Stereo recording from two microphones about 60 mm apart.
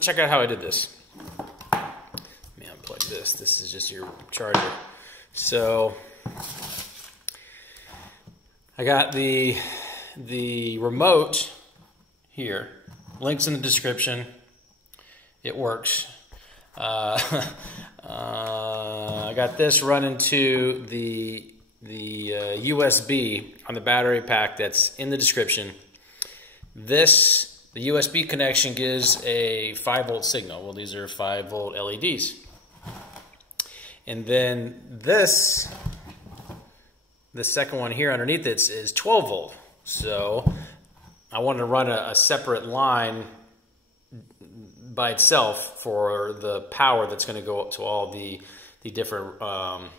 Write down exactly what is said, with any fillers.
Check out how I did this. Let me unplug this. This is just your charger. So I got the the remote here. Links in the description. It works. Uh, uh, I got this running to the the uh, U S B on the battery pack that's in the description. This. The U S B connection gives a five volt signal. Well, these are five volt L E Ds. And then this, the second one here underneath it is twelve volt. So I wanted to run a, a separate line by itself for the power that's going to go up to all the, the different um,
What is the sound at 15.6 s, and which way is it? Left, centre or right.
Speech, left.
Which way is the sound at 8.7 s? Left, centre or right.
Left.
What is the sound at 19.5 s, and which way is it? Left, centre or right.
Speech, left.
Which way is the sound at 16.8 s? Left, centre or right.
Centre.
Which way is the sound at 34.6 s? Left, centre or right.
Left.